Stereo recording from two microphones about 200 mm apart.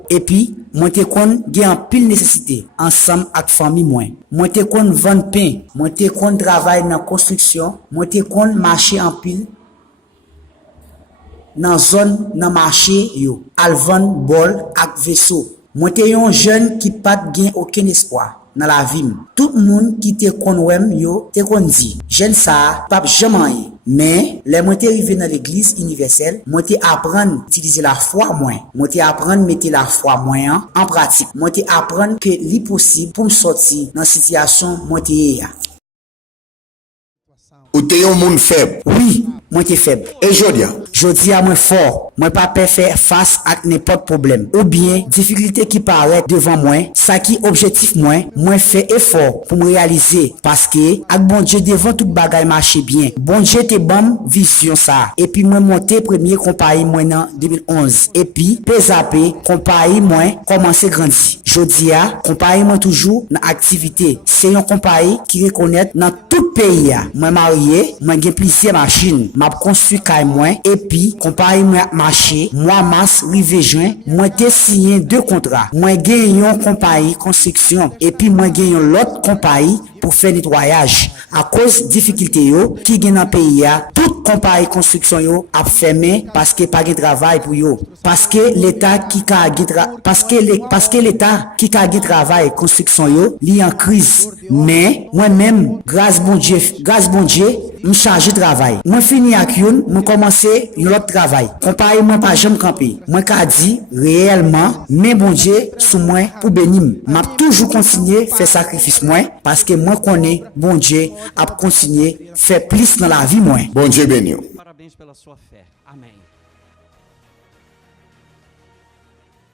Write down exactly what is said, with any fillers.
Et puis, moi te kon gen en pile nécessité ensemble avec famille moi. Moi te kon vendre pain, moi te kon travail dans construction, moi te kon marcher en pile dans zone dans marché yo, al vendre bol ak vaisseau. Moi te yon jeune qui pas gen aucun espoir dans la vie. Tout le monde qui te kon wem yo te kon dit, jeune ça pas jamais. Mais les moi te arrivé dans l'église universelle, moi te apprendre utiliser la foi moi, moi te apprendre mettre la foi moi en pratique. Moi te apprendre que li possible pour me sortir dans situation moi te ya. Ou te yon monde faible? Oui, moi te faible. Et jodia? Jodia moi fort. Moi pas peut faire face à n'importe problème. Ou bien difficulté qui paraît devant moi, ça qui objectif moi, moi fait effort pour me réaliser parce que avec bon Dieu devant tout bagaille marcher bien. Bon Dieu te bon vision ça. Et puis moi monter premier comparé moi dans deux mille onze. Et puis pésaper comparé moi commencer grandir. Jodia comparé moi toujours dans activité. C'est un comparé qui reconnaît dans tout pays. Moi marié, moi j'ai plusieurs machines, m'a construit caille moi et puis comparé moi marché, moi mars rive juin, moi t'ai signé deux contrats. Moi gagne un compagnie construction et puis moi gagne l'autre compagnie pour faire nettoyage. À cause difficulté yo qui gagne dans pays a, toute compagnie construction yo a fermé parce que pas de travail pour yo. Parce que l'état qui ka parce que les parce que l'état qui ka travail construction yo, li en crise. Mais moi-même grâce bon Dieu, grâce bon Dieu, me charger travail. Moi fini ak yon, moi commencer un autre travail. Compagnie moi pas jamais camper. Moi ka dit réellement mais bon Dieu sous moi pour bénir. M'a toujours continuer faire sacrifice moi parce que moi connais bon Dieu a continuer faire plus dans la vie moi. Bon Dieu béni. Parabéns pela sua fé. Amém.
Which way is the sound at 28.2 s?
60° left (ahead or behind).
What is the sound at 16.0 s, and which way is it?
Speech, 55° left (ahead or behind).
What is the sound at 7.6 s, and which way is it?
A man's voice, 50° left (ahead or behind).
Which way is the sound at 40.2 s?
45° left (ahead or behind).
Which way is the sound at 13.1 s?
75° left (ahead or behind).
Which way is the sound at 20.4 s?
55° left (ahead or behind).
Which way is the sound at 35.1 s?
55° left (ahead or behind).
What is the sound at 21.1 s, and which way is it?
Speech, 55° left (ahead or behind).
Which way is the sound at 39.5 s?
65° left (ahead or behind).